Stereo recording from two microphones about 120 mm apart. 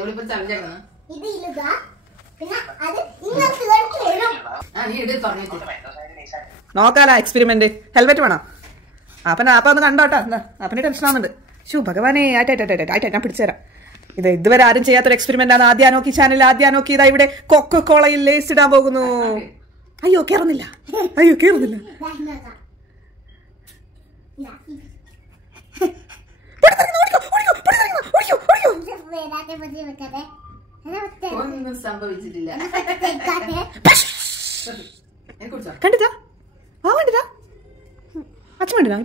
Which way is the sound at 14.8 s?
40° right (ahead or behind).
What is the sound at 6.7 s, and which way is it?
A woman's voice, 40° right (ahead or behind).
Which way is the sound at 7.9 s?
30° right (ahead or behind).